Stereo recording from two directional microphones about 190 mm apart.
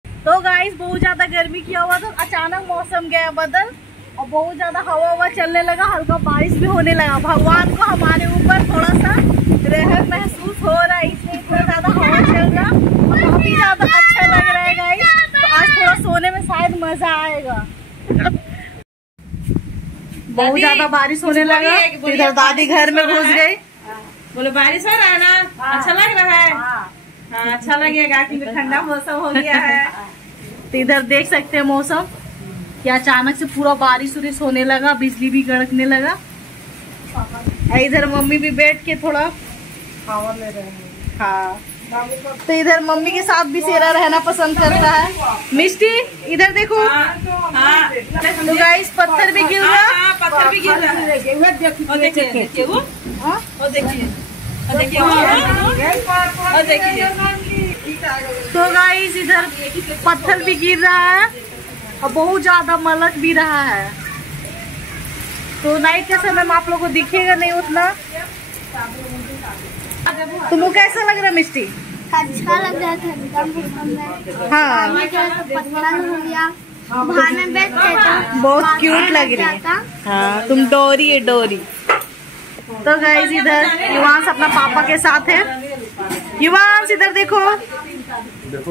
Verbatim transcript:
तो गाइस बहुत ज्यादा गर्मी किया हुआ था, अचानक मौसम गया बदल और बहुत ज्यादा हवा हवा चलने लगा, हल्का बारिश भी होने लगा। भगवान को हमारे ऊपर थोड़ा सा रहम महसूस हो रहा है, इसलिए इतना ज्यादा हवा चल रहा, काफी ज्यादा अच्छा लग रहा है गाइस। तो आज थोड़ा सोने में शायद मजा आएगा। बहुत ज्यादा बारिश होने लगा, इधर दादी घर में घुस गई। बोले बारिश हो रहा है ना, अच्छा लग रहा है। हाँ अच्छा लगेगा क्योंकि ठंडा मौसम हो गया है। तो इधर देख सकते हैं मौसम कि अचानक से पूरा बारिश उरिश होने लगा, बिजली भी कड़कने लगा। इधर मम्मी भी बैठ के थोड़ा हवा ले रहे हैं। हाँ तो इधर मम्मी के साथ भी सेरा रहना पसंद करता है। मिष्टी इधर देखो। हाँ तो गाइस पत्थर भी गिर रहा, पत्थर भी गिर रहा है। देखिए वो, और देखिए और देखिए। तो गाइस इधर पत्थर भी गिर रहा है और बहुत ज्यादा मलक भी रहा है। तो नाइट के समय में आप लोगों को दिखेगा नहीं उतना। तुमको कैसा लग रहा है मिष्टी? अच्छा लग रहा है। हाँ में बैठते बहुत क्यूट लग रही है। हाँ तुम डोरी है डोरी। तो गाइस इधर युवांश अपना पापा के साथ है। युवांश इधर देखो।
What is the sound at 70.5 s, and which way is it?
A woman's voice, 10° left (ahead or behind).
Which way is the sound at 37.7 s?
10° left (ahead or behind).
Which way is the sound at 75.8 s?
5° left (ahead or behind).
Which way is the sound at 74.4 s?
15° left (ahead or behind).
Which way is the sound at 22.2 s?
10° left (ahead or behind).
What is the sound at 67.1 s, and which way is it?
A woman's voice, 10° left (ahead or behind).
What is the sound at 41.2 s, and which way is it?
A woman's voice, 5° left (ahead or behind).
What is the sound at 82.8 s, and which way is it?
A woman's voice, 5° left (ahead or behind).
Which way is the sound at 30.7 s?
10° left (ahead or behind).